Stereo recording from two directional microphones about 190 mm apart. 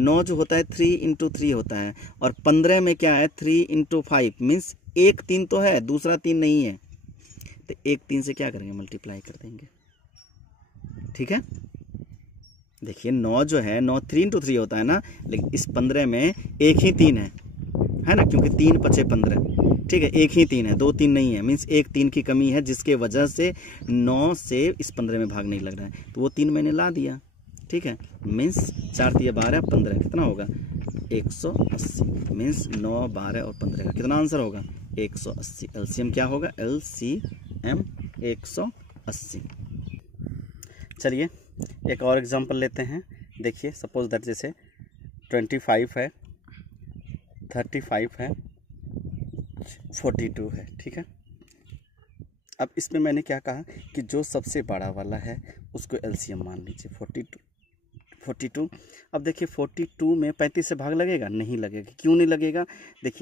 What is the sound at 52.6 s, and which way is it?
Speech, 45° left (ahead or behind).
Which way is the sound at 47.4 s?
45° left (ahead or behind).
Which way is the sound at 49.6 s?
40° left (ahead or behind).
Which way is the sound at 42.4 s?
50° left (ahead or behind).